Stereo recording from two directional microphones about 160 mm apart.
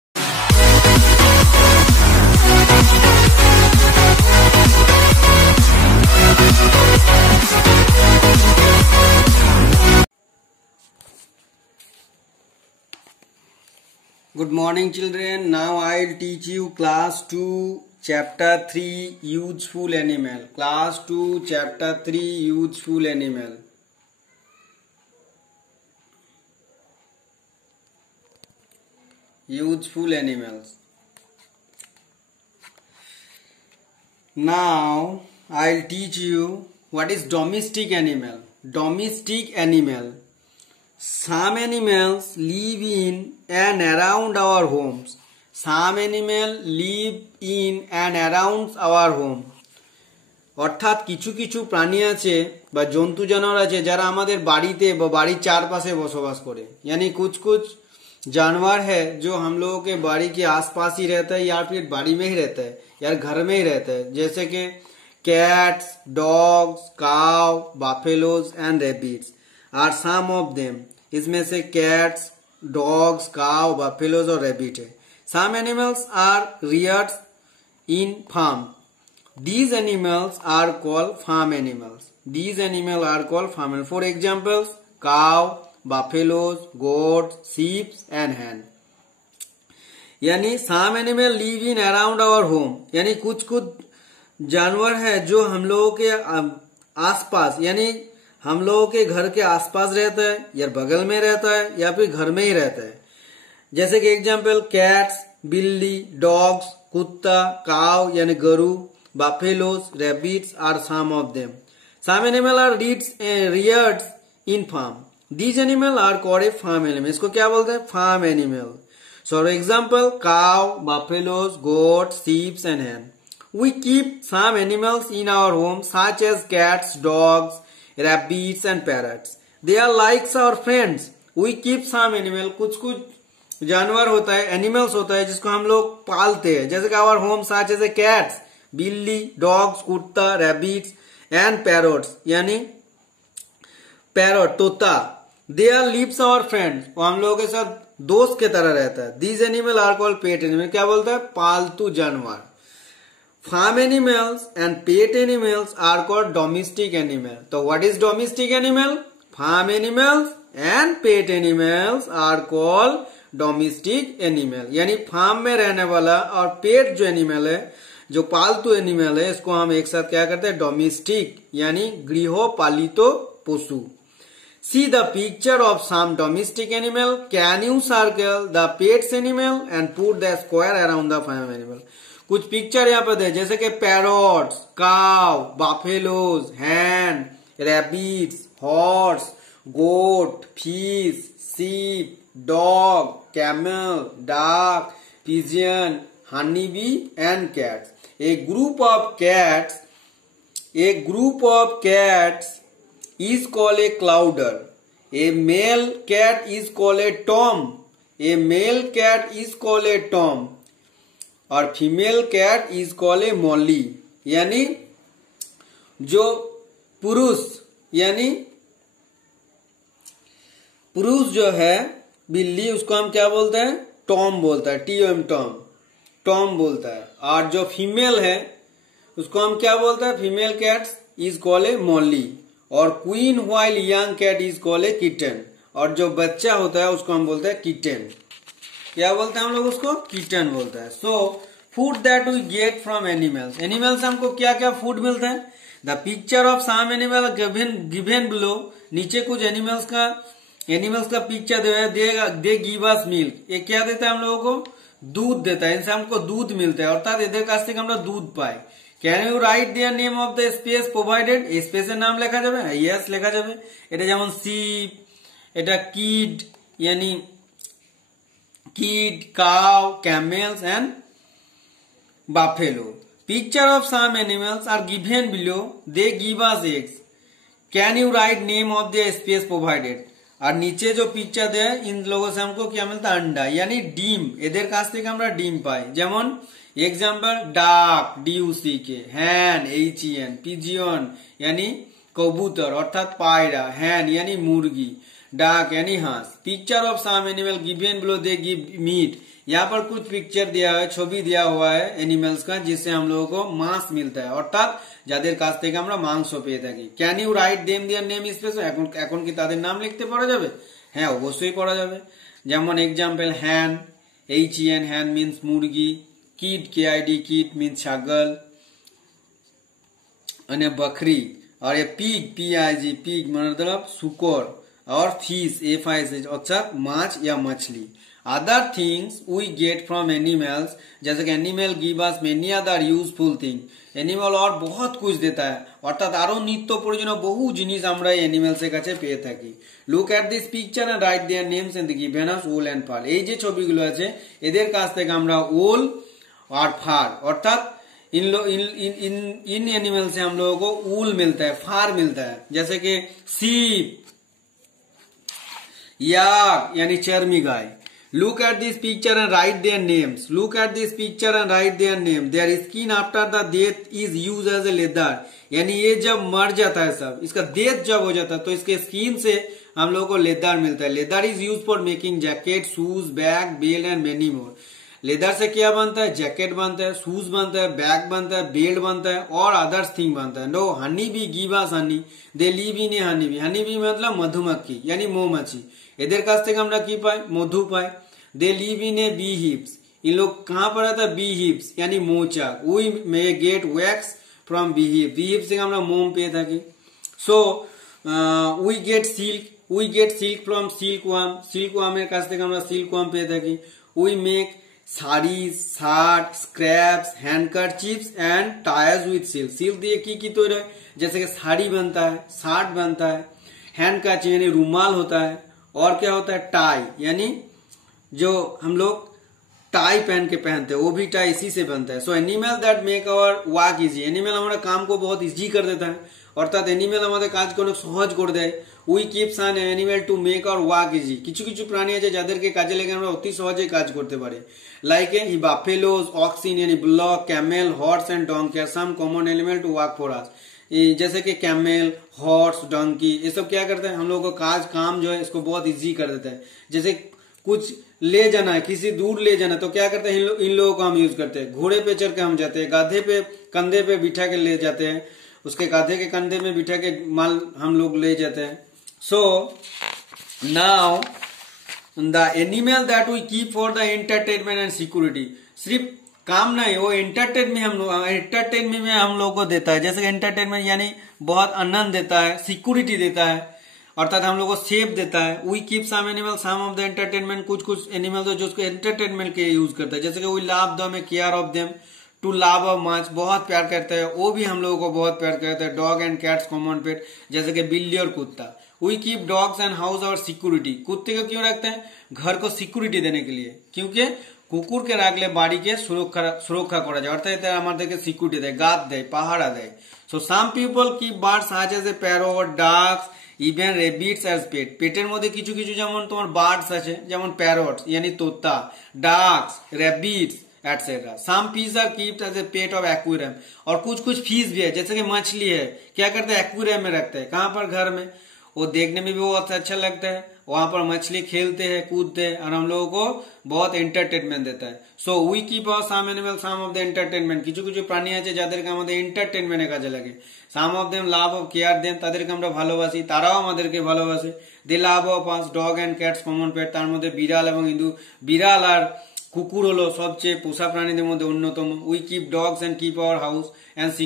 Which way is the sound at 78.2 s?
5° right (ahead or behind).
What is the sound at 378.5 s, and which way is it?
Speech, centre (ahead or behind).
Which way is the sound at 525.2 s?
10° right (ahead or behind).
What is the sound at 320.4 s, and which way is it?
Speech, 5° right (ahead or behind).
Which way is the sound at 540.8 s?
5° left (ahead or behind).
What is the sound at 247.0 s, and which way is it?
Speech, 5° right (ahead or behind).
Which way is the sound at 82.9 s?
10° right (ahead or behind).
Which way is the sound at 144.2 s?
Centre (ahead or behind).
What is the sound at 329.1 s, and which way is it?
Speech, centre (ahead or behind).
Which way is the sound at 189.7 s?
Centre (ahead or behind).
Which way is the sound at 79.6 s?
10° right (ahead or behind).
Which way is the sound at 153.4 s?
Centre (ahead or behind).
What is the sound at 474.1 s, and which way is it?
Speech, centre (ahead or behind).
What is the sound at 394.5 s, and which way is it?
Speech, centre (ahead or behind).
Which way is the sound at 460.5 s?
5° left (ahead or behind).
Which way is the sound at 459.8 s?
35° right (ahead or behind).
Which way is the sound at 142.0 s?
Centre (ahead or behind).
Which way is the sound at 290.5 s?
35° right (ahead or behind).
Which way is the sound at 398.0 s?
Centre (ahead or behind).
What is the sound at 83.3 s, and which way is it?
Speech, 10° left (ahead or behind).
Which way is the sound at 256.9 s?
35° right (ahead or behind).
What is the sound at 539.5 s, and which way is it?
Speech, 10° right (ahead or behind).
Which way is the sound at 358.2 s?
Centre (ahead or behind).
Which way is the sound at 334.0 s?
10° right (ahead or behind).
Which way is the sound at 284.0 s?
Centre (ahead or behind).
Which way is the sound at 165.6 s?
10° right (ahead or behind).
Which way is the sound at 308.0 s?
10° right (ahead or behind).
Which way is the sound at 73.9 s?
5° left (ahead or behind).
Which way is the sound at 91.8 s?
10° left (ahead or behind).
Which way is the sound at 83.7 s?
10° right (ahead or behind).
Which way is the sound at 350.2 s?
40° right (ahead or behind).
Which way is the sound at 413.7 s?
35° right (ahead or behind).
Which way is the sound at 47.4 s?
Centre (ahead or behind).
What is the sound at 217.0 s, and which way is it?
Speech, centre (ahead or behind).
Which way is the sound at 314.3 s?
5° right (ahead or behind).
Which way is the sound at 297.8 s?
5° right (ahead or behind).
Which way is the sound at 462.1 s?
Centre (ahead or behind).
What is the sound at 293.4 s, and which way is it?
Speech, 5° right (ahead or behind).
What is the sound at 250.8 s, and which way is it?
Speech, 35° right (ahead or behind).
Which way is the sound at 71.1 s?
10° left (ahead or behind).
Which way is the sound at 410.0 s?
10° right (ahead or behind).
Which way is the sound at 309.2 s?
Centre (ahead or behind).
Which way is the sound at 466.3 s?
Centre (ahead or behind).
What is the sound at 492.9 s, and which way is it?
Speech, centre (ahead or behind).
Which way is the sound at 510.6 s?
5° right (ahead or behind).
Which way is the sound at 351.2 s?
10° right (ahead or behind).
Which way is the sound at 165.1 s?
10° right (ahead or behind).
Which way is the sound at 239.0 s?
Centre (ahead or behind).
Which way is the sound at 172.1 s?
5° right (ahead or behind).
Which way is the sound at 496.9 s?
Centre (ahead or behind).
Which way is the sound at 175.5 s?
Centre (ahead or behind).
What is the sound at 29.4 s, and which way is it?
Speech, centre (ahead or behind).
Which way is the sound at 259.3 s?
10° right (ahead or behind).